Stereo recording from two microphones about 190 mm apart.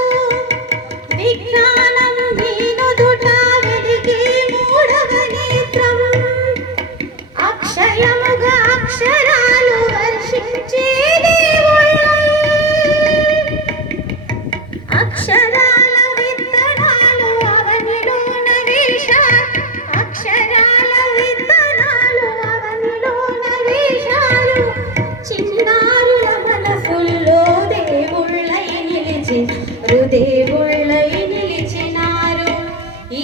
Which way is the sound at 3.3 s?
35° right (ahead or behind).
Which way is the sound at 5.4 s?
25° right (ahead or behind).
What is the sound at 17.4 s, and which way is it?
Music, 40° left (ahead or behind).